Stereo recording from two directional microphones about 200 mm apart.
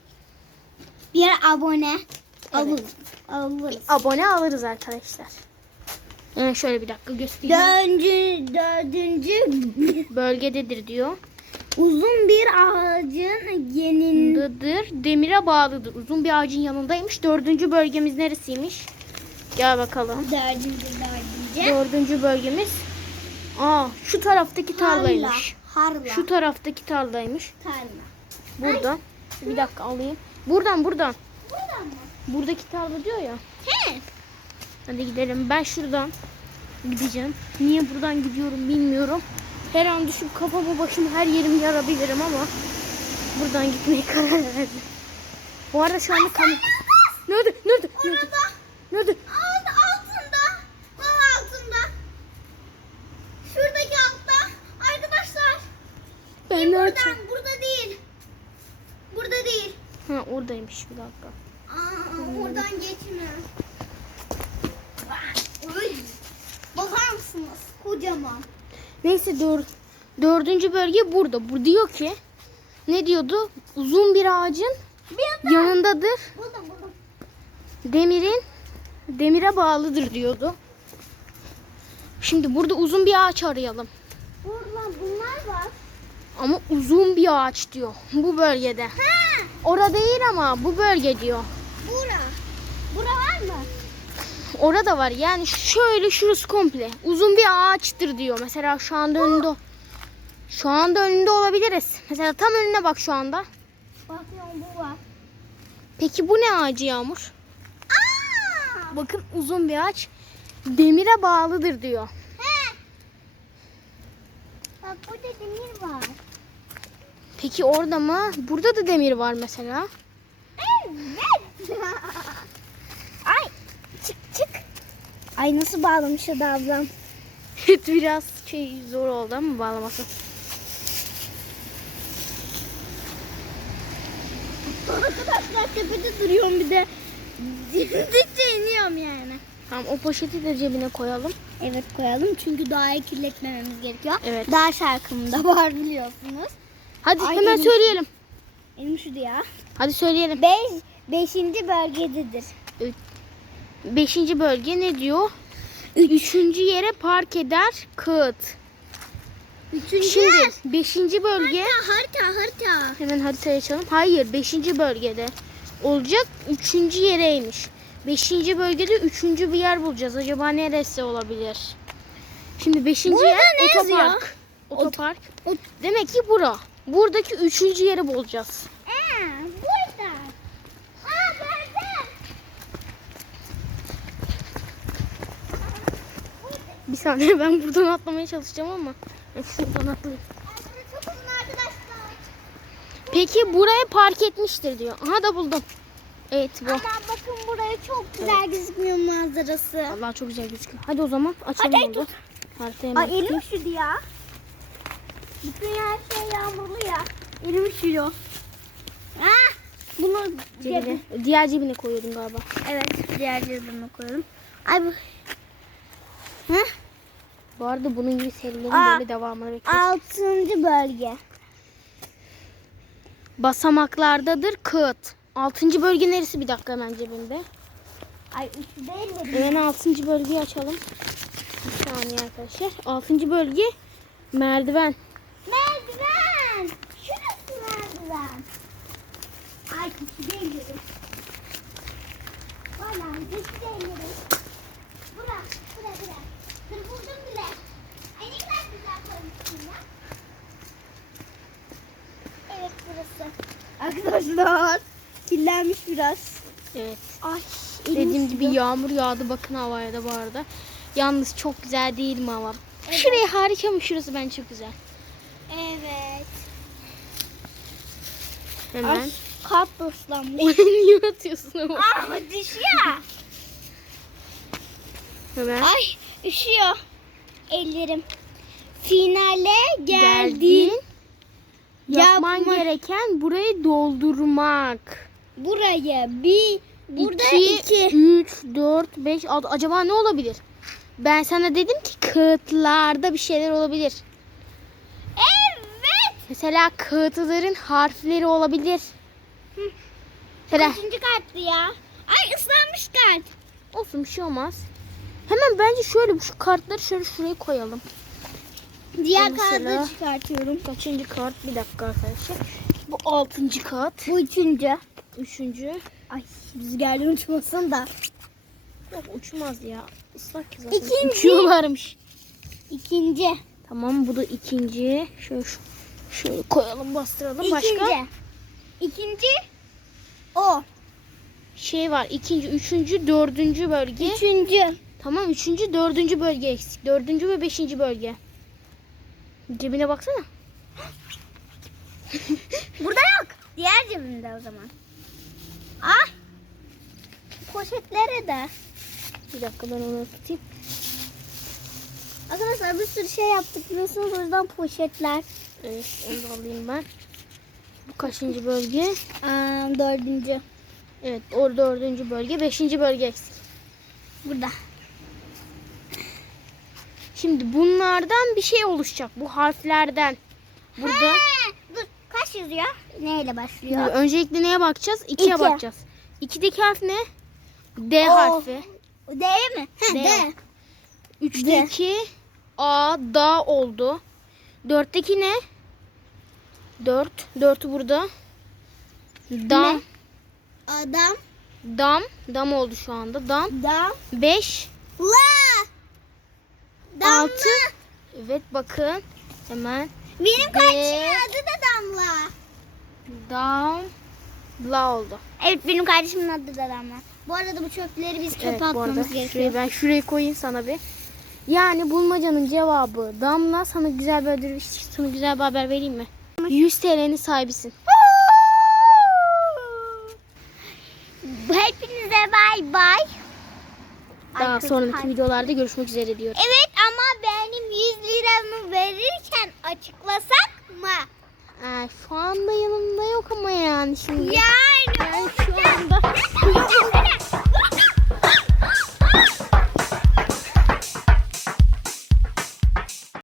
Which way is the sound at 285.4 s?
40° right (ahead or behind).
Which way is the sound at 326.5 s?
5° right (ahead or behind).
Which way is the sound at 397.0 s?
55° left (ahead or behind).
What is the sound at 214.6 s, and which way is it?
Speech, 20° right (ahead or behind).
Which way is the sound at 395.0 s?
35° left (ahead or behind).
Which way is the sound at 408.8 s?
10° right (ahead or behind).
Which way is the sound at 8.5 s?
55° right (ahead or behind).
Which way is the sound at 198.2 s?
35° left (ahead or behind).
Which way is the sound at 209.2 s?
30° right (ahead or behind).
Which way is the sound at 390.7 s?
45° left (ahead or behind).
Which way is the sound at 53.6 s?
65° right (ahead or behind).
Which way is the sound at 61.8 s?
55° right (ahead or behind).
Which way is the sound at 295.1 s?
15° right (ahead or behind).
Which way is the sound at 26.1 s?
5° right (ahead or behind).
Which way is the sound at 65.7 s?
Centre (ahead or behind).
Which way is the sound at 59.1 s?
65° right (ahead or behind).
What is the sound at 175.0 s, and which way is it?
Speech, 5° left (ahead or behind).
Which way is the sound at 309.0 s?
45° left (ahead or behind).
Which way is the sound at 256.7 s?
5° left (ahead or behind).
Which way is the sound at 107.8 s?
65° left (ahead or behind).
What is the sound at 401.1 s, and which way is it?
A child's voice, 40° left (ahead or behind).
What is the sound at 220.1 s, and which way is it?
Speech, 35° left (ahead or behind).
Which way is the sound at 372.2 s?
10° left (ahead or behind).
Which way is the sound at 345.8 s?
15° right (ahead or behind).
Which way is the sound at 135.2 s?
20° right (ahead or behind).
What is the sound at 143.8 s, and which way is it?
A woman's voice, 15° right (ahead or behind).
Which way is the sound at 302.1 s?
45° right (ahead or behind).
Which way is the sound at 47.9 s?
60° right (ahead or behind).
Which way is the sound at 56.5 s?
20° right (ahead or behind).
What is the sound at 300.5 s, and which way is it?
Speech, centre (ahead or behind).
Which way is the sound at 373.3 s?
15° left (ahead or behind).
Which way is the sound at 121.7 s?
5° right (ahead or behind).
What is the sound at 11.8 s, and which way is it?
A child's voice, 50° right (ahead or behind).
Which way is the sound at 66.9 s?
25° left (ahead or behind).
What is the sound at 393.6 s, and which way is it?
Speech, 25° left (ahead or behind).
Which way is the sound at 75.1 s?
5° left (ahead or behind).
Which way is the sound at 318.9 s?
5° left (ahead or behind).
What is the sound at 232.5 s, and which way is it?
A child's voice, 25° left (ahead or behind).